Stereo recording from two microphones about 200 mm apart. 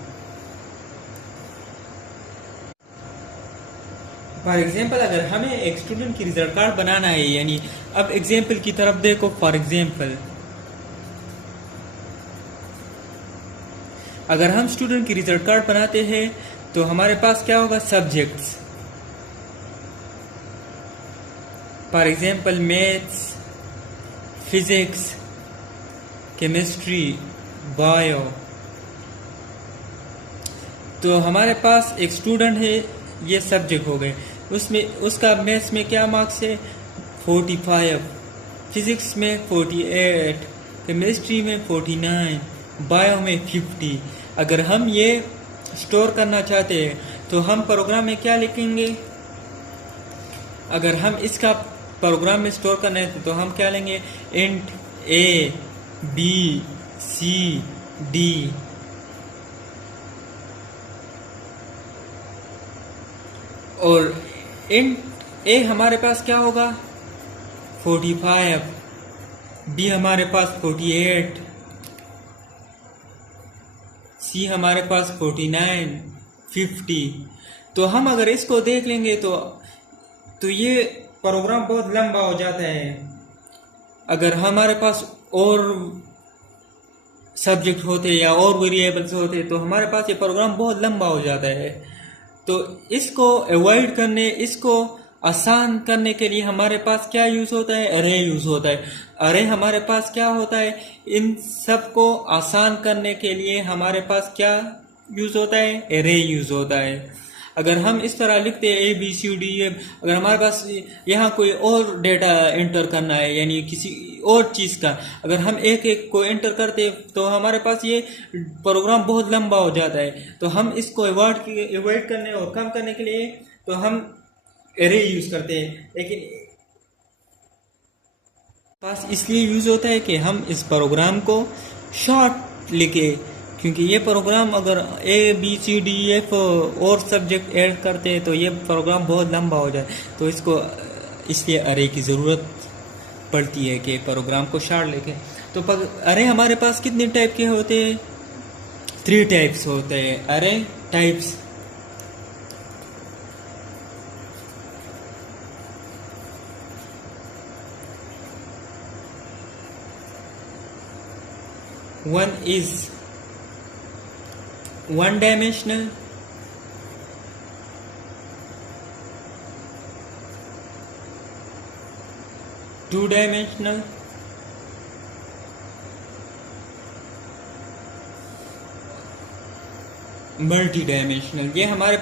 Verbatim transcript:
For example अगर हमें एक स्टूडेंट की रिजल्ट कार्ड बनाना है, यानी अब एग्जाम्पल की तरफ देखो। फॉर एग्जाम्पल अगर हम स्टूडेंट की रिजल्ट कार्ड बनाते हैं तो हमारे पास क्या होगा, subjects. For example maths, physics, chemistry, bio. तो हमारे पास एक स्टूडेंट है, ये सब्जेक्ट हो गए। उसमें उसका मैथ्स में क्या मार्क्स है, पैंतालीस, फिजिक्स में अड़तालीस, केमिस्ट्री में उनचास, बायो में पचास। अगर हम ये स्टोर करना चाहते हैं तो हम प्रोग्राम में क्या लिखेंगे, अगर हम इसका प्रोग्राम में स्टोर करना है तो हम क्या लेंगे, int A B C D. और इंट ए हमारे पास क्या होगा, पैंतालीस, बी हमारे पास अड़तालीस, सी हमारे पास उनचास, पचास। तो हम अगर इसको देख लेंगे तो तो ये प्रोग्राम बहुत लंबा हो जाता है। अगर हमारे पास और सब्जेक्ट होते या और वेरिएबल्स होते तो हमारे पास ये प्रोग्राम बहुत लंबा हो जाता है। तो इसको अवॉइड करने, इसको आसान करने के लिए हमारे पास क्या यूज होता है, अरे यूज होता है। अरे हमारे पास क्या होता है, इन सब को आसान करने के लिए हमारे पास क्या यूज होता है, अरे यूज होता है। अगर हम इस तरह लिखते हैं ए बी सी डी, अगर हमारे पास यहाँ कोई और डेटा एंटर करना है, यानी किसी और चीज़ का, अगर हम एक एक को एंटर करते तो हमारे पास ये प्रोग्राम बहुत लंबा हो जाता है। तो हम इसको अवॉइड अवॉइड करने और कम करने के लिए तो हम एरे यूज करते हैं। लेकिन पास इसलिए यूज होता है कि हम इस प्रोग्राम को शॉर्ट लिखे, क्योंकि ये प्रोग्राम अगर A B C D F और सब्जेक्ट ऐड करते हैं तो ये प्रोग्राम बहुत लंबा हो जाए। तो इसको इसलिए अरे की ज़रूरत पड़ती है कि प्रोग्राम को शॉर्ट लिखें। तो अरे हमारे पास कितने टाइप के होते हैं, थ्री टाइप्स होते हैं अरे types. One is one dimensional, two dimensional, multi dimensional। ये हमारे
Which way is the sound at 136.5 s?
40° right (ahead or behind).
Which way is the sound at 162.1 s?
35° right (ahead or behind).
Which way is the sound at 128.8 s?
40° right (ahead or behind).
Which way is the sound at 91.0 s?
35° right (ahead or behind).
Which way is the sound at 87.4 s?
35° right (ahead or behind).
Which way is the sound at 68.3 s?
35° right (ahead or behind).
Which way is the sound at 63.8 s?
40° right (ahead or behind).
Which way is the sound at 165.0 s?
35° right (ahead or behind).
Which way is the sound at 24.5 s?
40° right (ahead or behind).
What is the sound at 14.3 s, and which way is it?
A man's voice, 40° right (ahead or behind).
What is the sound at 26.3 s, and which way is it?
Speech, 40° right (ahead or behind).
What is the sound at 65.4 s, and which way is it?
A man's voice, 35° right (ahead or behind).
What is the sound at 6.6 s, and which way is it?
A man's voice, 40° right (ahead or behind).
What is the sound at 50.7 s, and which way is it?
A man's voice, 35° right (ahead or behind).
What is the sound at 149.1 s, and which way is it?
A man's voice, 40° right (ahead or behind).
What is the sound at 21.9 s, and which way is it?
A man's voice, 40° right (ahead or behind).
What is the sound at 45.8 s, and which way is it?
A man's voice, 40° right (ahead or behind).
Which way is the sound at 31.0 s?
40° right (ahead or behind).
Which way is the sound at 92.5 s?
35° right (ahead or behind).